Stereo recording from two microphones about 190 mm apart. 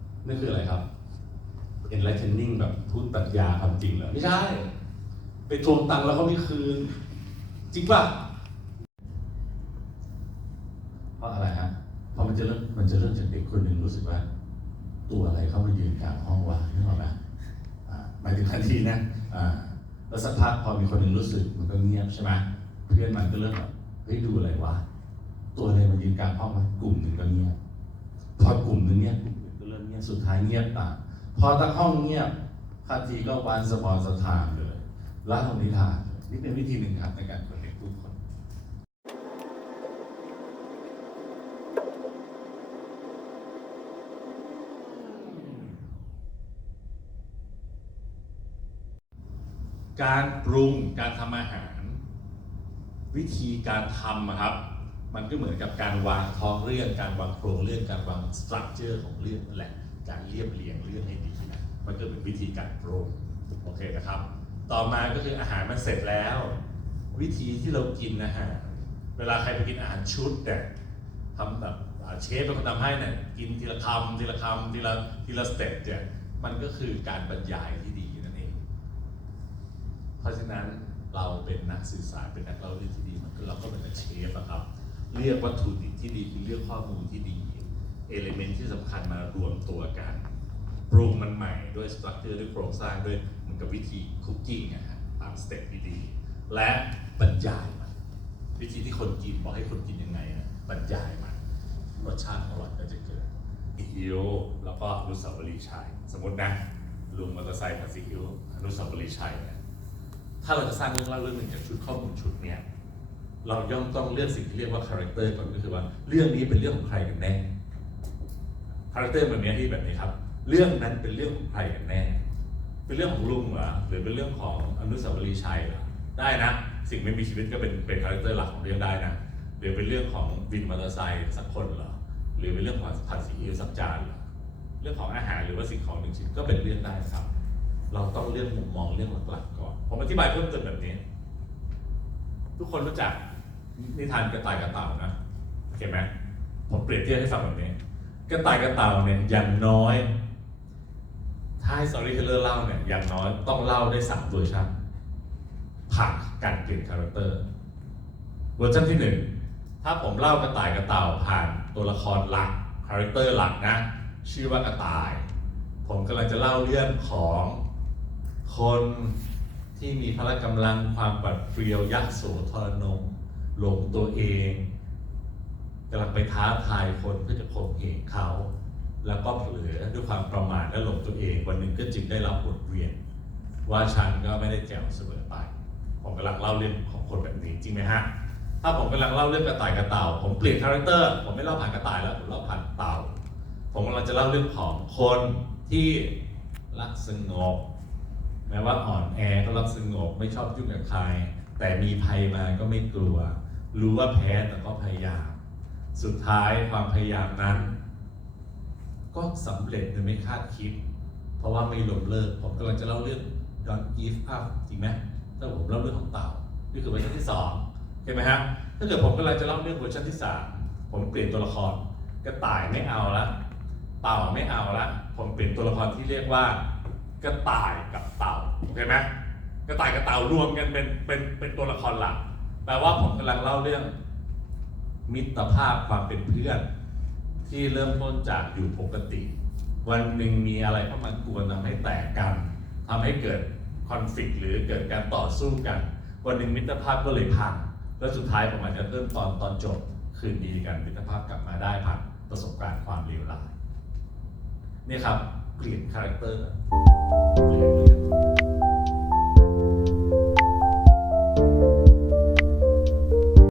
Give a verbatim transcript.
นั่นคืออะไรครับ enlightening แบบพูดปรัชญาความจริงเหรอไม่ใช่ไปทวงตังค์แล้วเขาไม่คืนจริงป่ะเพราะอะไรฮะพอมันจะเริ่มมันจะเริ่มจากเด็กคนหนึ่งรู้สึกว่าตัวอะไรเข้ามายืนกลางห้องวะนึกออกไหมหมายถึงทันทีนะแล้วสักพักพอมีคนหนึ่งรู้สึกมันก็เงียบใช่ไหมเพื่อนมันก็เริ่มแบบเฮ้ยดูอะไรวะตัวอะไรมายืนกลางห้องมันกลุ่มหนึ่งก็เงียบพอกลุ่มหนึ่งเงียบกลุ่มหนึ่งก็เริ่มเงียบสุดท้ายเงียบตามพอตั้งห้องเงียบทันทีก็วันสปอนสถานเลยเล่านิทานนี่เป็นวิธีหนึ่งครับในการคนเด็กทุกคนการปรุงการทำอาหารวิธีการทำครับมันก็เหมือนกับการวางท้องเรื่องการวางโครงเรื่องการวางสตรัคเจอร์ของเรื่องนั่นแหละการเรียบเรียงเรื่องให้ดีนะมันก็เป็นวิธีการปรุงโอเคนะครับต่อมาก็คืออาหารมันเสร็จแล้ววิธีที่เรากินอาหารเวลาใครไปกินอาหารชุดเนี่ยทำแบบเชฟเป็นคนทำให้เนี่ยกินทีละคำทีละคำทีละทีละสเต็ปเนี่ยมันก็คือการบรรยายที่ดีนั่นเองเพราะฉะนั้นเราเป็นนักสื่อสารเป็นนักเล่าเรื่องที่ดีมันก็เราก็เป็นนักเชฟนะครับเลือกวัตถุดิบที่ดีคือเลือกข้อมูลที่ดีเอลิเมนต์ที่สำคัญมารวมตัวกันปรุงมันใหม่ด้วยสตรัคเจอร์ด้วยโครงสร้างด้วยเหมือนกับวิธีคุกกิ้งนะครับตามสเต็ปที่ดีและบรรยายมันวิธีที่คนกินบอกให้คนกินยังไงนะบรรยายมันรสชาติอร่อยก็จะเกิดซีอิ๊วแล้วก็อนุสาวรีย์ชัยสมมตินะลุงมอเตอร์ไซค์กับซีอิ๊วอนุสาวรีย์ชัยเนี่ยถ้าเราจะสร้างเรื่องเล่าเรื่องหนึ่งจากชุดข้อมูลชุดเนี่ยเราย่อมต้องเลือกสิ่งที่เรียกว่าคาแรคเตอร์ก่อนก็คือว่าเรื่องนี้เป็นเรื่องของใครกันแน่คาแรคเตอร์แบบนี้ที่แบบนี้ครับเรื่องนั้นเป็นเรื่องของใครกันแน่เป็นเรื่องของลุงเหรอหรือเป็นเรื่องของอนุสาวรีย์ชัยเหรอได้นะสิ่งไม่มีชีวิตก็เป็นเป็นคาแรคเตอร์หลักของเรื่องได้นะหรือเป็นเรื่องของวินมอเตอร์ไซค์สักคนเหรอหรือเป็นเรื่องของผัดซีอิ๊วสักจานเหรอเรื่องของอาหารหรือว่าสิ่งของหนึ่งชิ้นก็เป็นเรื่องได้ครับเราต้องเลือกมุมมองเรื่องหลักๆก่อนผมอธิบายเพิ่มเติมแบบนี้ทุกคนรู้จักนิทานกระต่ายกระเต่านะโอเคไหมผมเปรียบเทียบให้ฟังแบบนี้กระต่ายกระเต่าเนี่ยอย่างน้อยถ้าให้สตอรี่เทเลอร์เล่าเนี่ยอย่างน้อยต้องเล่าได้สามเวอร์ชันผ่านการเปลี่ยนคาแรคเตอร์เวอร์ชันที่หนึ่งถ้าผมเล่ากระต่ายกระเต่าผ่านตัวละครหลักคาแรคเตอร์หลักนะชื่อว่ากระต่ายผมกำลังจะเล่าเรื่องของคนที่มีพละกำลังความบัดเปรียวยักษ์โสธรนงหลงตัวเองกำลังไปท้าทายคนเพื่อจะข่มเหงเขาแล้วก็เผลอด้วยความประมาทและหลงตัวเองวันหนึ่งก็จึงได้รับบทเรียนว่าฉันก็ไม่ได้แจ๋วเสมอไปผมกำลังเล่าเรื่องของคนแบบนี้จริงไหมฮะถ้าผมกำลังเล่าเรื่องกระต่ายกระเต่าผมเปลี่ยนคาแรคเตอร์ผมไม่เล่าผ่านกระต่ายแล้วผมเล่าผ่านเต่าผมกำลังจะเล่าเรื่องของคนที่รักสงบแม้ว่าอ่อนแอก็รักสงบไม่ชอบยุ่งกับใครแต่มีภัยมาก็ไม่กลัวรู้ว่าแพ้แต่ก็พยายามสุดท้ายความพยายามนั้นก็สำเร็จโดยไม่คาดคิดเพราะว่าไม่ล้มเลิกผมกำลังจะเล่าเรื่อง don't give up จริงไหมถ้าผมเล่าเรื่องของเต่านี่คือเวอร์ชันที่สองเห็นไหมครับถ้าเกิดผมกำลังจะเล่าเรื่องเวอร์ชันที่สามผมเปลี่ยนตัวละครกระต่ายไม่เอาละเต่าไม่เอาละผมเปลี่ยนตัวละครที่เรียกว่ากระต่ายกับเต่าเห็นไหมกระต่ายกับเต่ารวมกันเป็นเป็นเป็นตัวละครหลักแปลว่าผมกำลังเล่าเรื่องมิตรภาพความเป็นเพื่อนที่เริ่มต้นจากอยู่ปกติวันหนึ่งมีอะไรเข้ามากวนทำให้แตกกันทำให้เกิดคอนฟลิกต์หรือเกิดการต่อสู้กันวันหนึ่งมิตรภาพก็เลยพังแล้วสุดท้ายผมอาจจะเริ่มตอนตอนจบคืนดีกันมิตรภาพกลับมาได้ผ่านประสบการณ์ความเลวร้ายนี่ครับเปลี่ยนคาแรคเตอร์เปลี่ยนเรื่อง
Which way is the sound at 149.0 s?
20° left (ahead or behind).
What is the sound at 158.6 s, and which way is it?
Speech, 20° left (ahead or behind).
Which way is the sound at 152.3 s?
20° left (ahead or behind).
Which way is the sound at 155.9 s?
20° left (ahead or behind).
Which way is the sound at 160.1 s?
20° left (ahead or behind).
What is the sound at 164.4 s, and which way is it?
Speech, 20° left (ahead or behind).